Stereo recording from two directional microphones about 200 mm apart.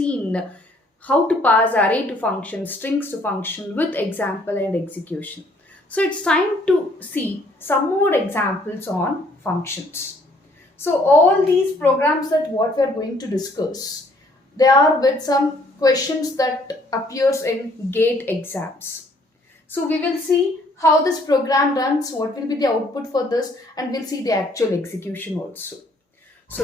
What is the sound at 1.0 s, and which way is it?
A woman's voice, 5° left (ahead or behind).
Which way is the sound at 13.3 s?
20° left (ahead or behind).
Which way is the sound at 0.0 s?
5° left (ahead or behind).